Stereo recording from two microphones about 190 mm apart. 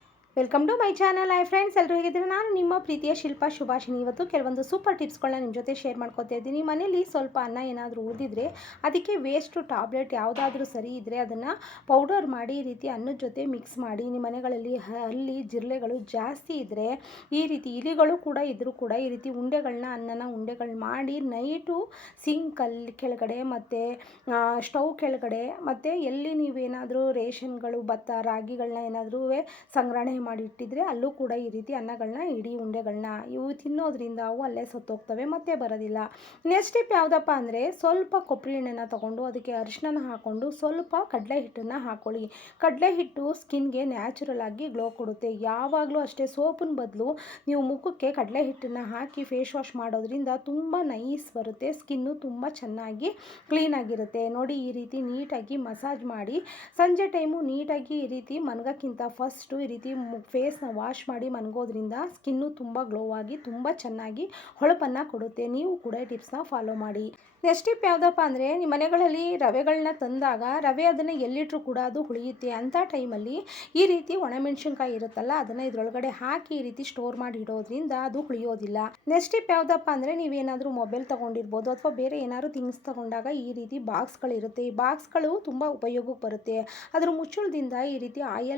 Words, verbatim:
Welcome to my channel. Hi friends, ಎಲ್ಲರೂ ಹೇಗಿದ್ದೀರಾ? ನಾನು ನಿಮ್ಮ ಪ್ರೀತಿಯ ಶಿಲ್ಪಾ ಶುಭಾಷಿಣಿ. ಇವತ್ತು ಕೆಲವೊಂದು ಸೂಪರ್ ಟಿಪ್ಸ್ಗಳನ್ನ ನಿಮ್ಮ ಜೊತೆ ಶೇರ್ ಮಾಡ್ಕೊತಾ ಇದ್ದೀನಿ. ಮನೇಲಿ ಸ್ವಲ್ಪ ಅನ್ನ ಏನಾದರೂ ಉಳಿದಿದ್ರೆ ಅದಕ್ಕೆ ವೇಸ್ಟು ಟ್ಯಾಬ್ಲೆಟ್ ಯಾವುದಾದ್ರೂ ಸರಿ ಇದ್ದರೆ ಅದನ್ನು ಪೌಡರ್ ಮಾಡಿ ಈ ರೀತಿ ಅನ್ನದ ಜೊತೆ ಮಿಕ್ಸ್ ಮಾಡಿ, ನಿಮ್ಮ ಮನೆಗಳಲ್ಲಿ ಹಲ್ಲಿ ಜಿರಳೆಗಳು ಜಾಸ್ತಿ ಇದ್ದರೆ, ಈ ರೀತಿ ಇಲಿಗಳು ಕೂಡ ಇದ್ದರೂ ಕೂಡ ಈ ರೀತಿ ಉಂಡೆಗಳನ್ನ ಅನ್ನನ ಉಂಡೆಗಳು ಮಾಡಿ ನೈಟು ಸಿಂಕಲ್ಲಿ ಕೆಳಗಡೆ ಮತ್ತು ಸ್ಟವ್ ಕೆಳಗಡೆ ಮತ್ತು ಎಲ್ಲಿ ನೀವೇನಾದರೂ ರೇಷನ್ಗಳು ಭತ್ತ ರಾಗಿಗಳನ್ನ ಏನಾದರೂ ಸಂಗ್ರಹಣೆ ಮಾಡಿ ಇಟ್ಟಿದ್ರೆ ಅಲ್ಲೂ ಕೂಡ ಈ ರೀತಿ ಅನ್ನಗಳನ್ನ ಇಡೀ ಉಂಡೆಗಳನ್ನ ಇವು ತಿನ್ನೋದ್ರಿಂದ ಅವು ಅಲ್ಲೇ ಸತ್ತೋಗ್ತವೆ, ಮತ್ತೆ ಬರೋದಿಲ್ಲ. ನೆಕ್ಸ್ಟ್ ಟಿಪ್ ಯಾವುದಪ್ಪ ಅಂದರೆ, ಸ್ವಲ್ಪ ಕೊಬ್ಬರಿ ಎಣ್ಣೆನ ತೊಗೊಂಡು ಅದಕ್ಕೆ ಅರಿಶಿನ ಹಾಕ್ಕೊಂಡು ಸ್ವಲ್ಪ ಕಡಲೆ ಹಿಟ್ಟನ್ನು ಹಾಕ್ಕೊಳ್ಳಿ. ಕಡಲೆ ಹಿಟ್ಟು ಸ್ಕಿನ್ಗೆ ನ್ಯಾಚುರಲ್ ಆಗಿ ಗ್ಲೋ ಕೊಡುತ್ತೆ. ಯಾವಾಗಲೂ ಅಷ್ಟೇ ಸೋಪಿನ ಬದಲು ನೀವು ಮುಖಕ್ಕೆ ಕಡಲೆ ಹಿಟ್ಟನ್ನು ಹಾಕಿ ಫೇಸ್ ವಾಶ್ ಮಾಡೋದ್ರಿಂದ ತುಂಬ ನೈಸ್ ಬರುತ್ತೆ, ಸ್ಕಿನ್ನು ತುಂಬ ಚೆನ್ನಾಗಿ ಕ್ಲೀನಾಗಿರುತ್ತೆ. ನೋಡಿ, ಈ ರೀತಿ ನೀಟಾಗಿ ಮಸಾಜ್ ಮಾಡಿ ಸಂಜೆ ಟೈಮು ನೀಟಾಗಿ ಈ ರೀತಿ ಮನ್ಗೋಕ್ಕಿಂತ ಫಸ್ಟು ಈ ರೀತಿ ಫೇಸ್ನ ವಾಶ್ ಮಾಡಿ ಮನ್ಗೋದ್ರಿಂದ ಸ್ಕಿನ್ನು ತುಂಬ ಗ್ಲೋ ಆಗಿ ತುಂಬ ಚೆನ್ನಾಗಿ ಹೊಳಪನ್ನು ಕೊಡುತ್ತೆ. ನೀವು ಕೂಡ ಟಿಪ್ಸ್ನ ಫಾಲೋ ಮಾಡಿ. ನೆಕ್ಸ್ಟ್ ಟಿಪ್ ಯಾವುದಪ್ಪ ಅಂದರೆ, ನಿಮ್ಮ ಮನೆಗಳಲ್ಲಿ ರವೆಗಳನ್ನ ತಂದಾಗ ರವೆ ಅದನ್ನು ಎಲ್ಲಿಟ್ರೂ ಕೂಡ ಅದು ಉಳಿಯುತ್ತೆ. ಅಂಥ ಟೈಮಲ್ಲಿ ಈ ರೀತಿ ಒಣಮೆಣಸಿನ್ಕಾಯಿ ಇರುತ್ತಲ್ಲ ಅದನ್ನು ಇದರೊಳಗಡೆ ಹಾಕಿ ಈ ರೀತಿ ಸ್ಟೋರ್ ಮಾಡಿ ಇಡೋದ್ರಿಂದ ಅದು ಉಳಿಯೋದಿಲ್ಲ. ನೆಕ್ಸ್ಟ್ ಟಿಪ್ ಯಾವುದಪ್ಪ ಅಂದರೆ, ನೀವೇನಾದರೂ ಮೊಬೈಲ್ ತೊಗೊಂಡಿರ್ಬೋದು ಅಥವಾ ಬೇರೆ ಏನಾದರೂ ಥಿಂಗ್ಸ್ ತೊಗೊಂಡಾಗ ಈ ರೀತಿ ಬಾಕ್ಸ್ಗಳಿರುತ್ತೆ. ಈ ಬಾಕ್ಸ್ಗಳು ತುಂಬ ಉಪಯೋಗಕ್ಕೆ ಬರುತ್ತೆ. ಅದ್ರ ಮುಚ್ಚಳದಿಂದ ಈ ರೀತಿ ಆಯಿಲ್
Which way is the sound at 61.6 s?
5° left (ahead or behind).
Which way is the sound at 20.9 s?
5° left (ahead or behind).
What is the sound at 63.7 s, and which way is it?
A woman's voice, 5° left (ahead or behind).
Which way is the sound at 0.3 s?
5° left (ahead or behind).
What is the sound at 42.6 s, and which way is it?
Speech, 10° left (ahead or behind).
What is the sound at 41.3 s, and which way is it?
Speech, 10° left (ahead or behind).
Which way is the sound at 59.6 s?
10° left (ahead or behind).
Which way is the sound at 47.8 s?
5° left (ahead or behind).